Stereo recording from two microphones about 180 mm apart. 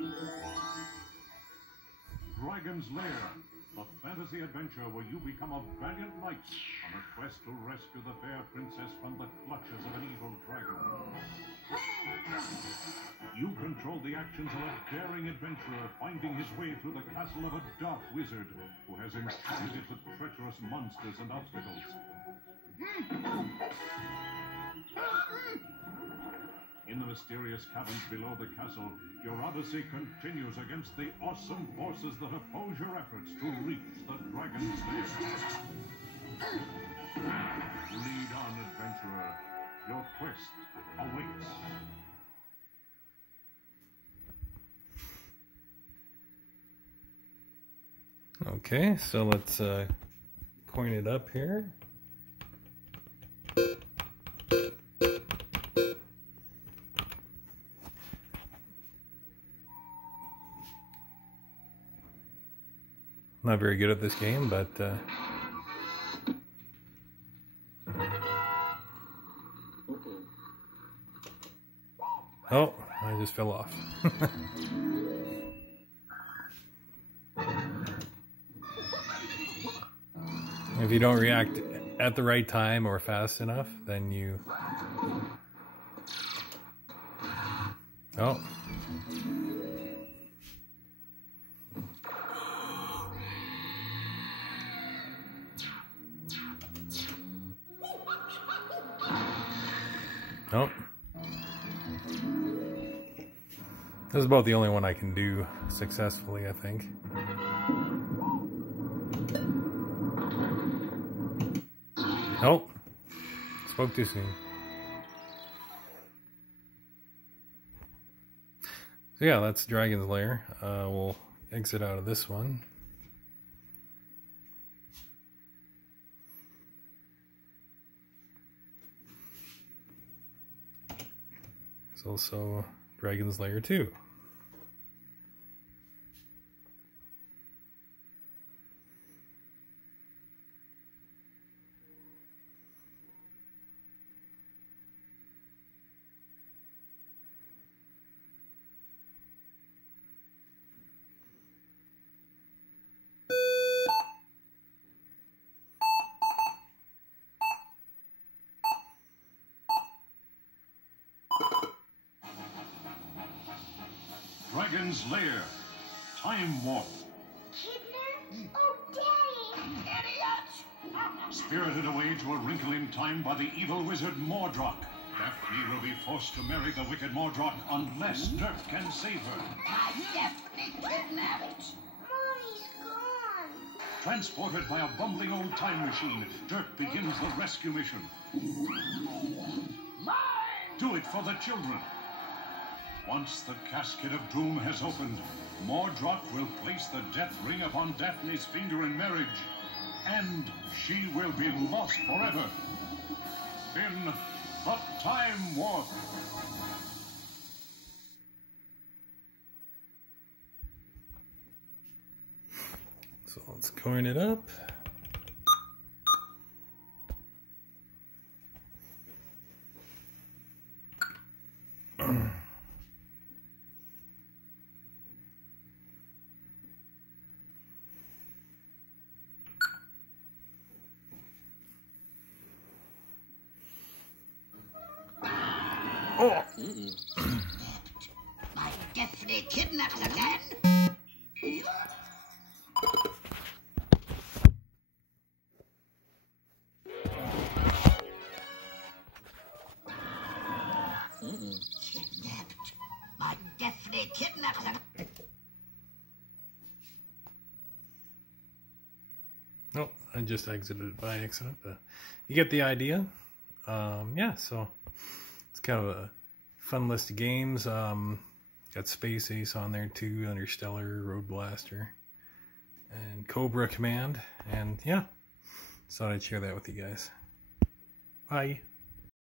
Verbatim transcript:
Dragon's Lair, the fantasy adventure where you become a valiant knight on a quest to rescue the fair princess from the clutches of an evil dragon. You control the actions of a daring adventurer finding his way through the castle of a dark wizard who has enchanted it with treacherous monsters and obstacles. In the mysterious caverns below the castle, your odyssey continues against the awesome forces that oppose your efforts to reach the Dragon's Lair. Lead on, adventurer. Your quest awaits. Okay, so let's uh, coin it up here. Not very good at this game, but uh, oh, I just fell off. If you don't react at the right time or fast enough, then you... Oh. Oh. This is about the only one I can do successfully, I think. Nope. Spoke too soon. So yeah, that's Dragon's Lair. Uh, we'll exit out of this one. There's also Dragon's Lair two. Dragon's Lair, Time Warp. Kidnapped? Oh, Daddy! Idiot! Spirited away to a wrinkle in time by the evil wizard Mordroc, Daphne will be forced to marry the wicked Mordroc unless Dirk can save her. Daphne kidnapped! Mommy's gone! Transported by a bumbling old time machine, Dirk begins the rescue mission. Mine! Do it for the children. Once the casket of doom has opened, Mordroc will place the death ring upon Daphne's finger in marriage, and she will be lost forever in the Time Warp. So let's coin it up. Oh. I definitely kidnapped again. Kidnapped. I definitely kidnapped again. Oh, I just exited by accident, but you get the idea. Um, yeah, so. It's kind of a fun list of games. Um, got Space Ace on there too, Interstellar, Road Blaster, and Cobra Command. And yeah, just thought I'd share that with you guys. Bye.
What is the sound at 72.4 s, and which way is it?
Speech, 5° left (ahead or behind).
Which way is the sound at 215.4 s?
55° left (ahead or behind).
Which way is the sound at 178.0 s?
30° left (ahead or behind).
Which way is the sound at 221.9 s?
10° left (ahead or behind).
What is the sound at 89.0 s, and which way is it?
Music, 30° left (ahead or behind).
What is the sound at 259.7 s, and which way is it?
Speech, 5° left (ahead or behind).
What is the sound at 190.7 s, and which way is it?
Speech, 25° left (ahead or behind).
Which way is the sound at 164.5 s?
30° left (ahead or behind).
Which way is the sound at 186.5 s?
25° left (ahead or behind).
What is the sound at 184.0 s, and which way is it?
Speech, 25° left (ahead or behind).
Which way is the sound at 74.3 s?
30° left (ahead or behind).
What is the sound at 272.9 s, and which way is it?
Speech, 10° left (ahead or behind).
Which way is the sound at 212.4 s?
15° left (ahead or behind).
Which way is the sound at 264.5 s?
10° left (ahead or behind).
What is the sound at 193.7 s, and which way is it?
Speech, 25° left (ahead or behind).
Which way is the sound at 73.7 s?
30° left (ahead or behind).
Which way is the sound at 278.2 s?
10° left (ahead or behind).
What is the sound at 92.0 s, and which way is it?
Cacophony, 30° left (ahead or behind).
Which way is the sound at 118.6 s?
5° left (ahead or behind).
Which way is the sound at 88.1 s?
5° left (ahead or behind).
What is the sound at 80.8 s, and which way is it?
Speech, 10° left (ahead or behind).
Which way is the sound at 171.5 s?
25° left (ahead or behind).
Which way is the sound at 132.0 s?
5° right (ahead or behind).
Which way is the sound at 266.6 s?
10° left (ahead or behind).